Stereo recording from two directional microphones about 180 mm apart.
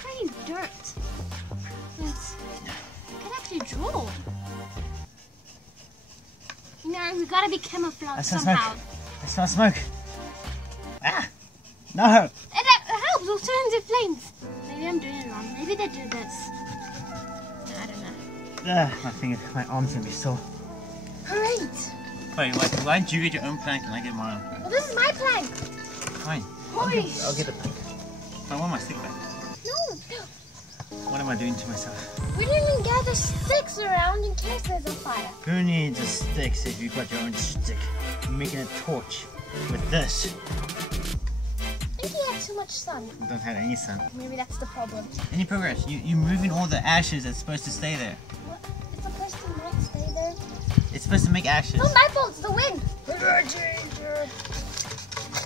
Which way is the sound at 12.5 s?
Centre (ahead or behind).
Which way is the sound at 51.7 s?
25° left (ahead or behind).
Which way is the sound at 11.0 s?
10° left (ahead or behind).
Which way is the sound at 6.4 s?
5° right (ahead or behind).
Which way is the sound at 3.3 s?
5° right (ahead or behind).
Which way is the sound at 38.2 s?
Centre (ahead or behind).